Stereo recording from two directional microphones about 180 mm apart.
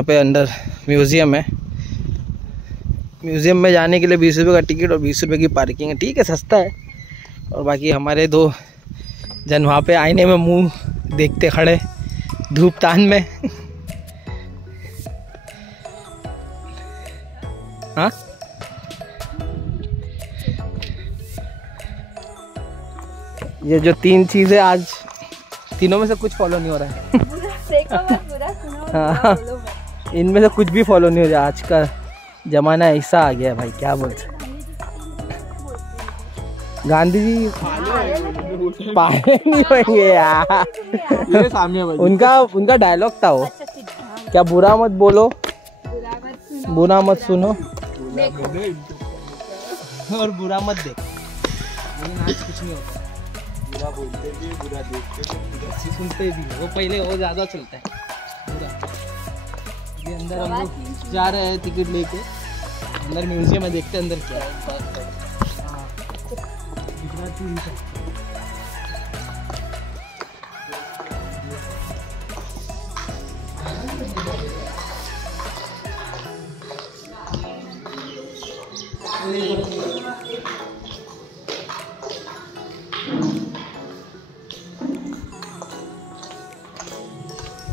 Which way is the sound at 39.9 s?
20° left (ahead or behind).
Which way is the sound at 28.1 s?
20° right (ahead or behind).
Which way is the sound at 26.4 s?
30° right (ahead or behind).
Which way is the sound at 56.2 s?
60° left (ahead or behind).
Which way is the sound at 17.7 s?
5° right (ahead or behind).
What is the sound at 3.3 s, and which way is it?
Speech, 5° left (ahead or behind).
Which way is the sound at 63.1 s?
30° left (ahead or behind).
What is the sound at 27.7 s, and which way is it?
Music, 30° right (ahead or behind).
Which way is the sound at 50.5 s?
Centre (ahead or behind).